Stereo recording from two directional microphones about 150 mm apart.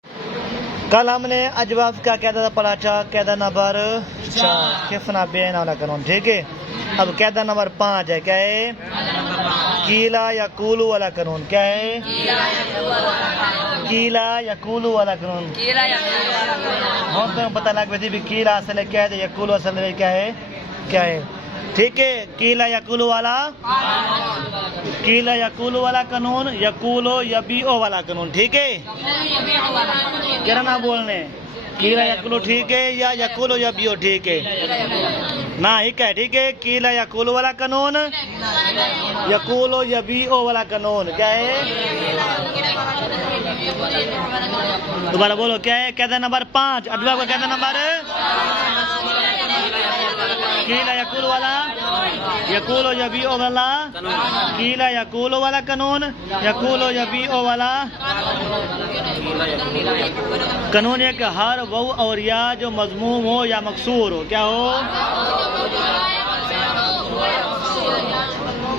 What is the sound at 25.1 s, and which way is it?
Speech, 15° right (ahead or behind).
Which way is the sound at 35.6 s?
15° right (ahead or behind).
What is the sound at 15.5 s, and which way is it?
Speech, 5° left (ahead or behind).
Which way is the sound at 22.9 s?
20° right (ahead or behind).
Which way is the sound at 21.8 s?
20° right (ahead or behind).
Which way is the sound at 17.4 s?
10° right (ahead or behind).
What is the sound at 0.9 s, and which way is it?
A man's voice, 15° right (ahead or behind).